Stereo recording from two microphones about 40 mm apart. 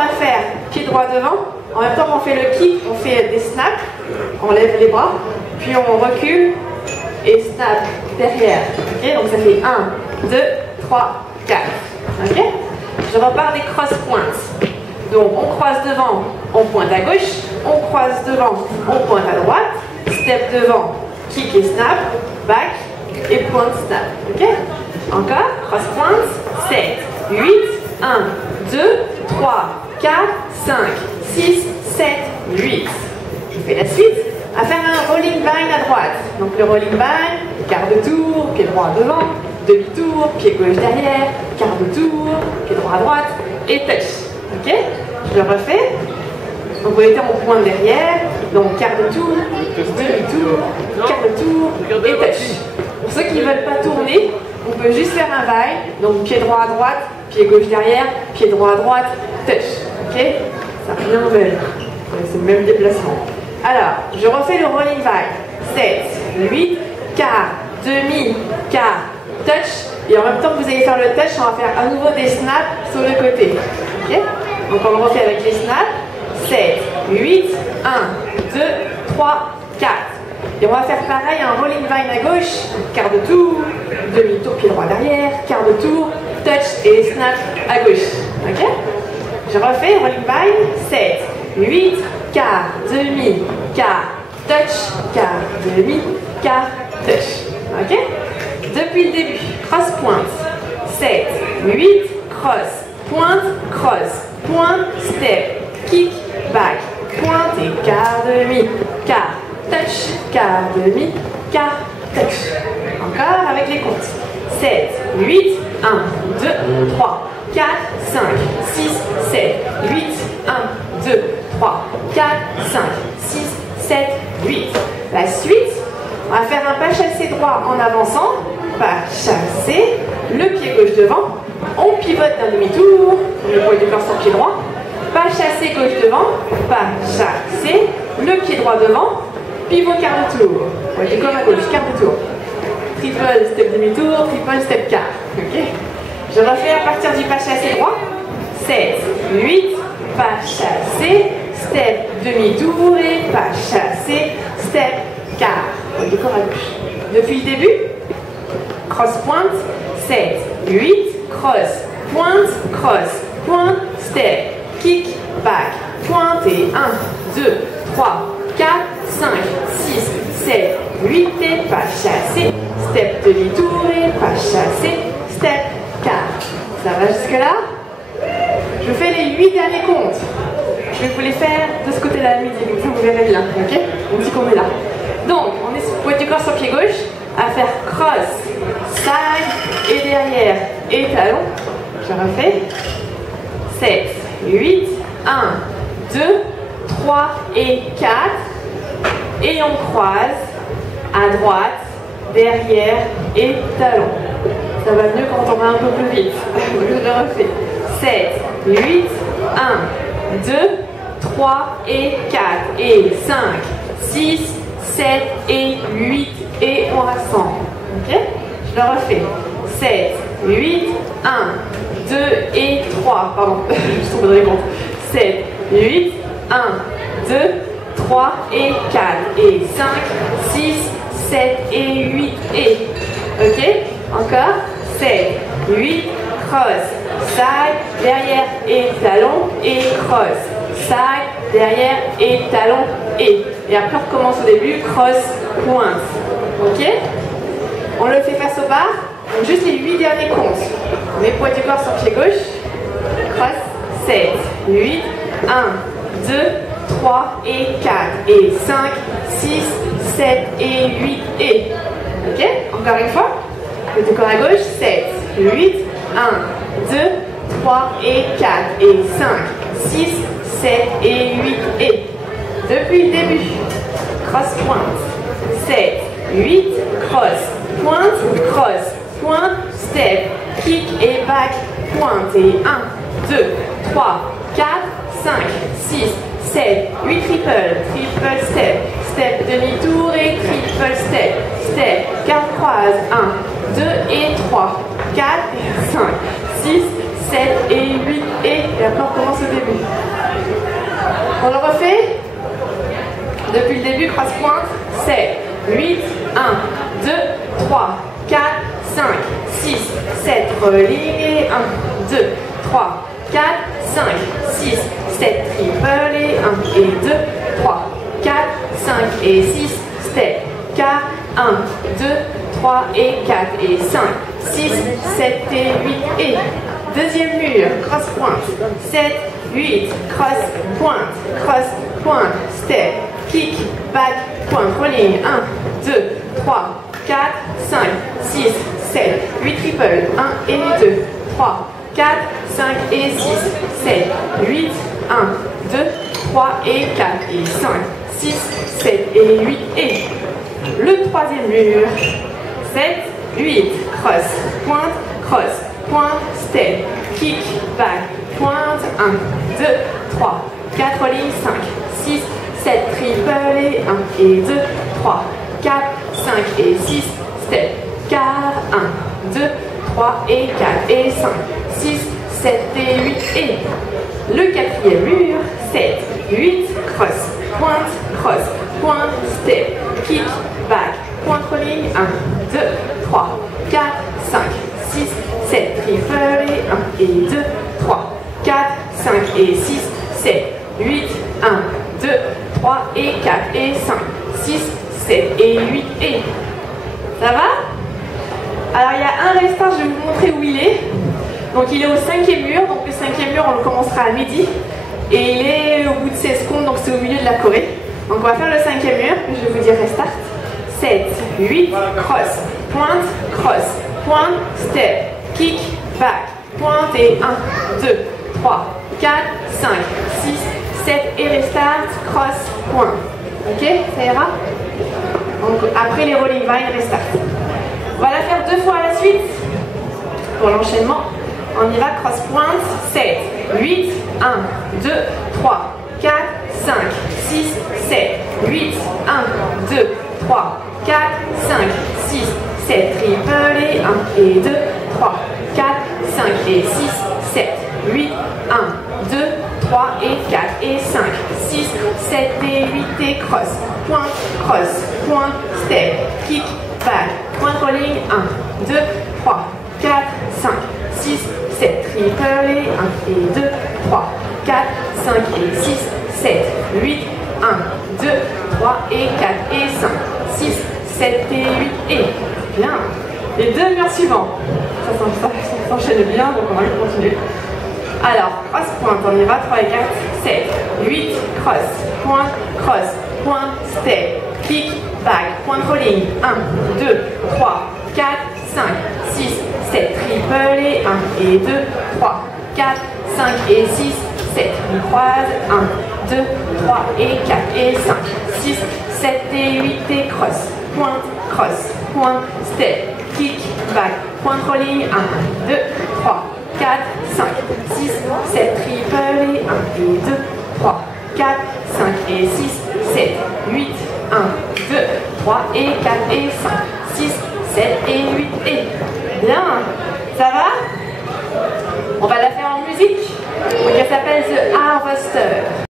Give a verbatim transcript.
On va faire pied droit devant. En même temps qu'on fait le kick, on fait des snaps. On lève les bras, puis on recule et snap derrière. Okay, donc ça fait un, deux, trois, quatre. Okay, je repars des cross-points. Donc on croise devant, on pointe à gauche. On croise devant, on pointe à droite. Step devant, kick et snap. Back et pointe, snap. Ok, encore, cross-points. sept, huit, un, deux, trois, quatre, cinq, six, sept, huit. Je fais la suite. À faire un rolling bind à droite. Donc le rolling bind, quart de tour, pied droit devant, demi-tour, pied gauche derrière, quart de tour, pied droit à droite et touch. Ok, je le refais. Donc vous voyez, on pointe derrière, donc quart de tour, demi-tour, quart de tour et touch. Pour ceux qui ne veulent pas tourner, on peut juste faire un bind, donc pied droit à droite, pied gauche derrière, pied droit à droite, touch. Ok, ça n'a rien de nouvel. C'est le même déplacement. Alors, je refais le rolling bind. sept, huit, quart, demi, quart, touch. Et en même temps que vous allez faire le touch, on va faire à nouveau des snaps sur le côté. Okay, donc on le refait avec les snaps. sept, huit, un, deux, trois, quatre. Et on va faire pareil, un rolling bind à gauche, quart de tour, demi-tour, pied droit derrière, quart de tour, touch et snap à gauche. Ok, je refais rolling bind. sept, huit, quart, demi, quart, touch, quart, demi, quart, touch. Ok, depuis le début, cross pointe. sept, huit, cross, pointe, cross, pointe, step, kick, back, pointe et quart, demi, quart, touch, quart, demi, quart, touch. Encore avec les comptes. sept, huit, un, deux, trois, quatre, cinq, six, sept, huit, un, deux, trois, quatre, cinq, six, sept, huit. La suite, on va faire un pas chassé droit en avançant, pas chassé, le pied gauche devant, on pivote d'un demi-tour, le poids du corps sur pied droit, pas chassé gauche devant, pas chassé, le pied droit devant, pivot quart de tour, poids du corps à gauche, quart de tour, triple step demi-tour, triple step quart. Okay, je refais à partir du pas chassé droit, sept, huit, pas chassé, step demi-tour et pas chassé, step quart. Du corps à gauche. Depuis le début, cross pointe, sept, huit, cross, pointe, cross, pointe, step, kick, back, pointe et un, deux, trois, quatre, cinq, six, sept, huit et pas chassé, step demi-tour et pas chassé, step quart. Ça va jusque là? Je vous fais les huit derniers comptes. Je vais vous les faire de ce côté-là à midi, comme ça vous verrez bien, ok? On dit qu'on est là. Donc, on est poids du corps sur pied gauche, à faire cross, side et derrière, et talon. Je refais. sept, huit, un, deux, trois et quatre. Et on croise à droite, derrière et talon. Ça va mieux quand on va un peu plus vite. Je le refais. sept, huit, un, deux, trois et quatre. Et cinq, six, sept et huit. Et on rassemble. Ok? Je le refais. sept, huit, un, deux et trois. Pardon, je suis tombée dans les comptes. sept, huit, un, deux, trois et quatre. Et cinq, six, sept et huit. Et. Ok? Encore. sept, huit, cross, side, derrière et talon. Et cross, side, derrière et talon. Et. Et après on recommence au début. Cross, pointe. Ok? On le fait face au bar. Donc juste les huit derniers comptes. On met poids du corps sur pied gauche. Cross, sept, huit, un, deux, trois et quatre. Et cinq, six, sept et huit. Et. Ok? Encore une fois. Le deux corps à gauche, sept, huit, un, deux, trois et quatre et cinq, six, sept et huit et depuis le début, cross pointe, sept, huit, cross, pointe, cross, pointe, step, kick et back, pointe et un, deux, trois, quatre, cinq, six, sept, huit triple, triple step, step demi-tour et triple step, step, quatre croises, un, deux et trois, quatre et cinq, six, sept et huit et, et après on recommence au début. On le refait depuis le début, cross pointe, sept, huit, un, deux, trois, quatre, cinq, six, sept, religne et un, deux, trois, quatre, cinq, six, sept, triple et un et deux, trois, quatre, cinq et six, step, quart, un, deux, trois et quatre et cinq, six, sept et huit et deuxième mur, cross pointe, sept, huit, cross, pointe, cross, pointe, step, kick, back, pointe, religne, un, deux, trois, quatre, cinq, six, sept, huit triple, un et deux, trois, quatre, cinq et six, sept, huit, un, deux, trois et quatre et cinq, six, sept et huit et le troisième mur, sept, huit, cross, pointe, cross, pointe, step, kick, back, pointe, un, deux, trois, quatre, ligne, cinq, six, sept, triple et un et deux, trois, quatre, cinq et six, step, quart, un, deux, trois et quatre et cinq, six, sept et huit et le quatrième mur, sept, huit, cross, pointe, cross, pointe, step, kick, back, pointe, religne, un, deux, trois, quatre, cinq, six, sept, triple et un et deux, trois, quatre, cinq et six, sept, huit, un, deux, trois et quatre et cinq, six, sept et huit et ça va? Alors il y a un restant, je vais vous montrer où il est. Donc il est au cinquième mur, donc le cinquième mur on le commencera à midi et il est au bout de seize secondes, donc c'est au milieu de la Corée. Donc on va faire le cinquième mur, puis je vais vous dire restart. sept, huit, cross, pointe, cross, pointe, step, kick, back, pointe et un, deux, trois, quatre, cinq, six, sept et restart, cross, pointe. Ok, ça ira? Donc après les rolling vine, restart. On va la faire deux fois à la suite pour l'enchaînement. On y va, cross pointe, sept, huit, un, deux, trois, quatre, cinq, six, sept, huit, un, deux, trois, quatre, cinq, six, sept, triple et un et deux, trois, quatre, cinq et six, sept, huit, un, deux, trois et quatre et cinq, six, sept et huit et cross, pointe, cross, pointe, step, kick, back, pointe, rolling, un, deux, trois, quatre, cinq, six, sept, triple et un et deux, trois, quatre, cinq et six, sept, huit, un, deux, trois et quatre et cinq, six, sept et huit et bien. Les deux murs suivants, ça s'enchaîne bien, donc on va continuer. Alors, cross pointe, on y va, trois et quatre, sept, huit, cross, pointe, cross, pointe, step, kick, back, pointe, rolling, un, deux, trois, quatre, cinq, six, sept, triple et un et deux, trois, quatre, cinq et six, sept, croise, un, deux, trois et quatre et cinq, six, sept et huit et cross, pointe, cross, pointe, step, kick, back, pointe, rolling, un, deux, trois, quatre, cinq, six, sept, triple et un et deux, trois, quatre, cinq et six, sept, huit, un, deux, trois et quatre et cinq, six, sept et huit et bien. Ça va? On va la faire en musique. Donc elle s'appelle The Harvester.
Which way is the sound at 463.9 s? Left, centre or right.
Centre.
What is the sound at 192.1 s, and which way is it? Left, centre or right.
A man's voice, centre.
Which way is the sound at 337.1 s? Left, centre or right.
Centre.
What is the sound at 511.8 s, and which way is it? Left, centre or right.
Music, centre.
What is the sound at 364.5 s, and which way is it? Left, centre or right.
Train, centre.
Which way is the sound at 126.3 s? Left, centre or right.
Centre.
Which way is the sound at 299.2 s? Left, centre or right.
Centre.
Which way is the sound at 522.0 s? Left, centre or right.
Centre.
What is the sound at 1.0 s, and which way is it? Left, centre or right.
A man's voice, centre.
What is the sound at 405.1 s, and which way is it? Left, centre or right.
Music, centre.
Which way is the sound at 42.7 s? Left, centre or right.
Centre.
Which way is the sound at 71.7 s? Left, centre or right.
Centre.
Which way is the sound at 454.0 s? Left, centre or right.
Centre.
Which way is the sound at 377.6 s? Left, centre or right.
Centre.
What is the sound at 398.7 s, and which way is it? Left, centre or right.
A woman's voice, centre.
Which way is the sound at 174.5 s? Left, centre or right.
Centre.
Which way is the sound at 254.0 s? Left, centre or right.
Centre.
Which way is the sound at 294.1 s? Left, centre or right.
Centre.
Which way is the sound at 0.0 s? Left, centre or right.
Centre.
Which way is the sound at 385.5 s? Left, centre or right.
Centre.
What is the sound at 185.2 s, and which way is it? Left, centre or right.
A woman's voice, centre.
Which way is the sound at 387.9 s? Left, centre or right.
Centre.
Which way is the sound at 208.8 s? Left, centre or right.
Centre.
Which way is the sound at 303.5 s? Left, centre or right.
Centre.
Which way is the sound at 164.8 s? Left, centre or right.
Left.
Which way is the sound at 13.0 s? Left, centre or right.
Centre.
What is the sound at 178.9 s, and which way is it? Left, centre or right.
A woman's voice, centre.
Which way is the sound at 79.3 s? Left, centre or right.
Centre.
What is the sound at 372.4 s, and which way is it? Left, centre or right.
A woman's voice, centre.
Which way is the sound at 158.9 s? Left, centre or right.
Centre.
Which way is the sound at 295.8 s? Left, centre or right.
Centre.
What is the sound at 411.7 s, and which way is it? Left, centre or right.
A woman's voice, centre.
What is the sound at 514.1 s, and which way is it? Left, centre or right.
A man's voice, centre.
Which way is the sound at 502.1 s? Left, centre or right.
Centre.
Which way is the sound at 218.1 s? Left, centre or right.
Centre.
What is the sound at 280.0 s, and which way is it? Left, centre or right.
A woman's voice, centre.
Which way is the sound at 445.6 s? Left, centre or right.
Centre.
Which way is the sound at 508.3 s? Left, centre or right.
Centre.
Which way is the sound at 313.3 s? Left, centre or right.
Centre.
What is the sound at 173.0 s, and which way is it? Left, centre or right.
A woman's voice, centre.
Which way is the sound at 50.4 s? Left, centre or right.
Centre.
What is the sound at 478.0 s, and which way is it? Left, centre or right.
A woman's voice, centre.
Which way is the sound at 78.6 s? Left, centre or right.
Centre.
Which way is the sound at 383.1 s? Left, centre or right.
Centre.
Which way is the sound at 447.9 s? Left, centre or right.
Centre.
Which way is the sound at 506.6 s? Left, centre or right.
Centre.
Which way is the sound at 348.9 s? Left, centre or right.
Centre.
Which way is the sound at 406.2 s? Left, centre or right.
Centre.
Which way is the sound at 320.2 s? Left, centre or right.
Centre.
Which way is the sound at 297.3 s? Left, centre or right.
Centre.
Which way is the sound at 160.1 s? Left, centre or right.
Centre.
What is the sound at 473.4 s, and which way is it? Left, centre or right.
A woman's voice, centre.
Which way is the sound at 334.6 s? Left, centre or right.
Centre.